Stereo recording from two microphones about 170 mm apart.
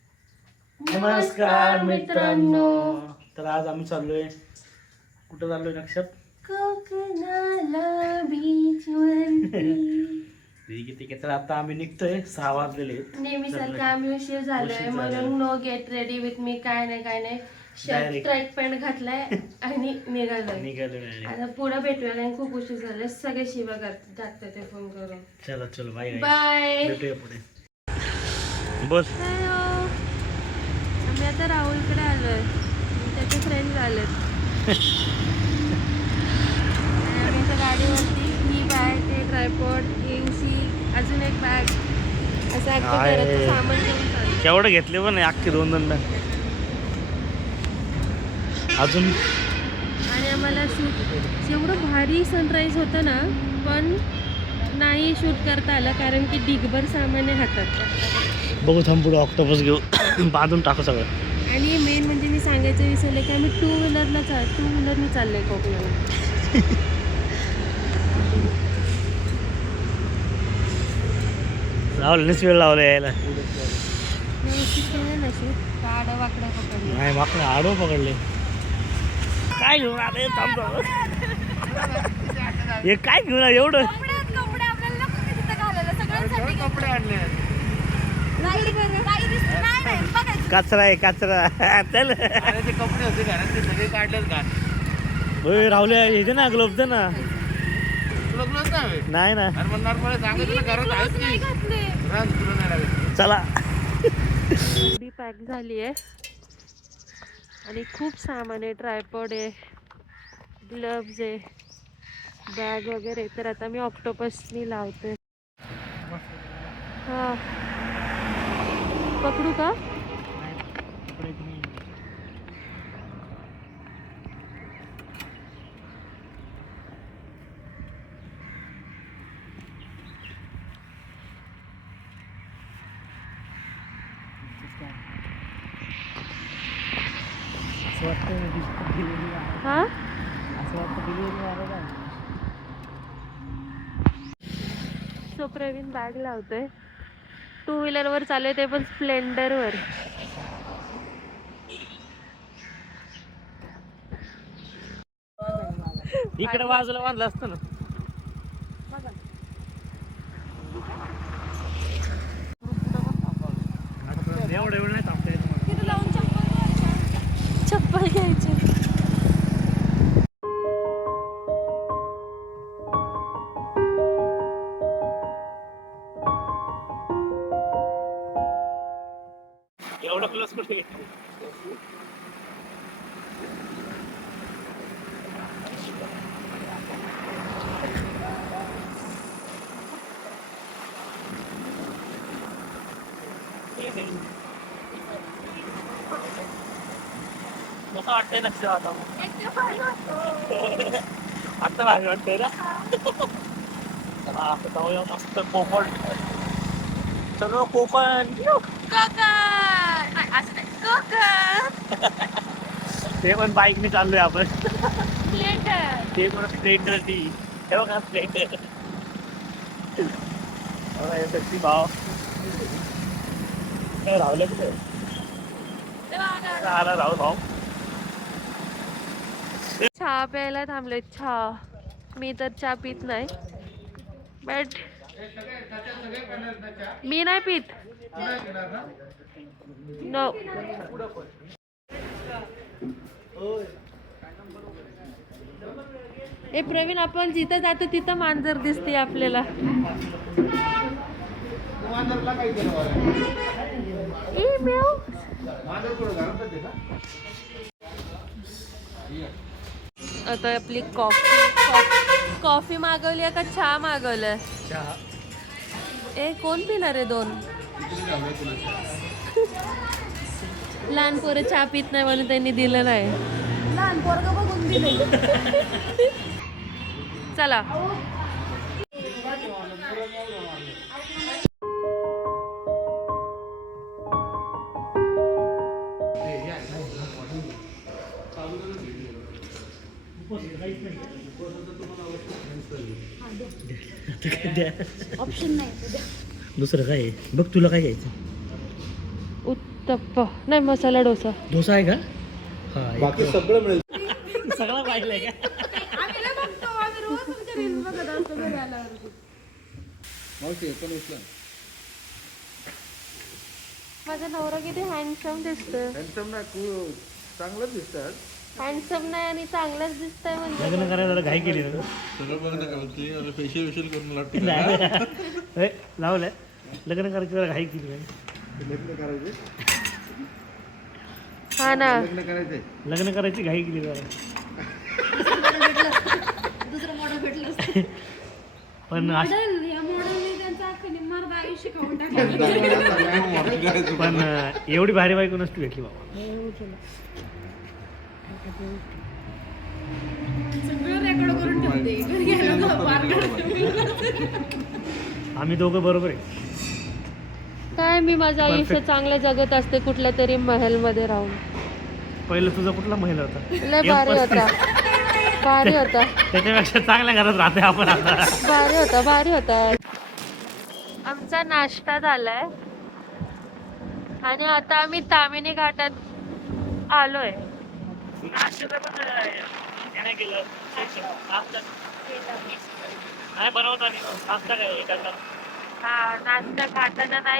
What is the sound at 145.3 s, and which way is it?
Speech, 5° right (ahead or behind).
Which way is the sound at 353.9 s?
65° left (ahead or behind).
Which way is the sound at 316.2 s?
10° left (ahead or behind).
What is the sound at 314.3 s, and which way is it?
Speech, 10° right (ahead or behind).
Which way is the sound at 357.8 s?
25° left (ahead or behind).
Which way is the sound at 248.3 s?
25° left (ahead or behind).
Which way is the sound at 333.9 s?
75° left (ahead or behind).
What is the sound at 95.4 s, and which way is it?
Speech, 35° left (ahead or behind).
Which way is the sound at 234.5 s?
Centre (ahead or behind).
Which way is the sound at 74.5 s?
30° left (ahead or behind).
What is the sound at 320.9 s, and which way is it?
A man's voice, 30° left (ahead or behind).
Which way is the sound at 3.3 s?
Centre (ahead or behind).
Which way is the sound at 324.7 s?
25° left (ahead or behind).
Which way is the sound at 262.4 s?
25° right (ahead or behind).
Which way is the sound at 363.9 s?
25° left (ahead or behind).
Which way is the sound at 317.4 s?
15° left (ahead or behind).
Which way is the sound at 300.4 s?
25° left (ahead or behind).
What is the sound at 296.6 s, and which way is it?
Speech, 90° left.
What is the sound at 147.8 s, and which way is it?
Speech, 5° right (ahead or behind).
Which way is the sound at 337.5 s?
10° left (ahead or behind).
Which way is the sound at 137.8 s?
50° left (ahead or behind).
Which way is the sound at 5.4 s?
Centre (ahead or behind).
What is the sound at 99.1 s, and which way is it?
Speech, 25° left (ahead or behind).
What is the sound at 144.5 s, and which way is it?
Vehicle, 90° right.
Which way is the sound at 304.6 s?
35° right (ahead or behind).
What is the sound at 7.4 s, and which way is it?
A woman's voice, 25° right (ahead or behind).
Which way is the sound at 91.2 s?
20° left (ahead or behind).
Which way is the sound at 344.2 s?
Centre (ahead or behind).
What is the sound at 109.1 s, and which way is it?
Speech, centre (ahead or behind).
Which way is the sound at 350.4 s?
90° left.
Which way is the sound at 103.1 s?
15° left (ahead or behind).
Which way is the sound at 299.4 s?
25° left (ahead or behind).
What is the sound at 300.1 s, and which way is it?
Speech, 15° left (ahead or behind).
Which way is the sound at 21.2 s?
20° right (ahead or behind).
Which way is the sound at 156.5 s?
30° right (ahead or behind).